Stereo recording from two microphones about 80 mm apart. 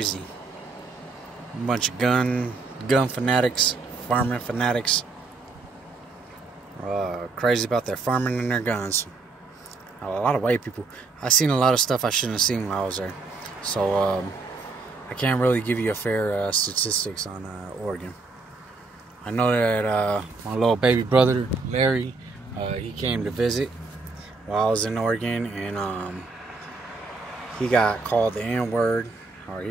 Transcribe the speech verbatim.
Crazy. A bunch of gun, gun fanatics, farming fanatics. Uh, crazy about their farming and their guns. A lot of white people. I seen a lot of stuff I shouldn't have seen when I was there. So um, I can't really give you a fair uh, statistics on uh, Oregon. I know that uh, my little baby brother Larry, uh, he came to visit while I was in Oregon, and um, he got called the N-word, or he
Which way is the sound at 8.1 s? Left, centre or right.
Left.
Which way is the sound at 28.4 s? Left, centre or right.
Centre.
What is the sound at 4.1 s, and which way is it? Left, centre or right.
Speech, left.